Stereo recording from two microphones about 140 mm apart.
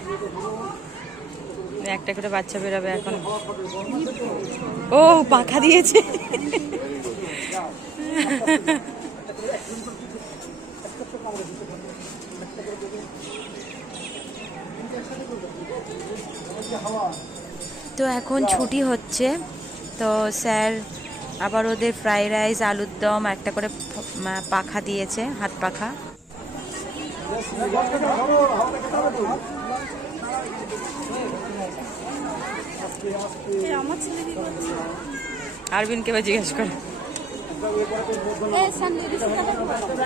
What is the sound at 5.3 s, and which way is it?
A woman's voice, 25° right (ahead or behind).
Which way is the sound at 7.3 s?
Centre (ahead or behind).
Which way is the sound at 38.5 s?
35° right (ahead or behind).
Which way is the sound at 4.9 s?
10° right (ahead or behind).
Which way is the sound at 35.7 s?
Centre (ahead or behind).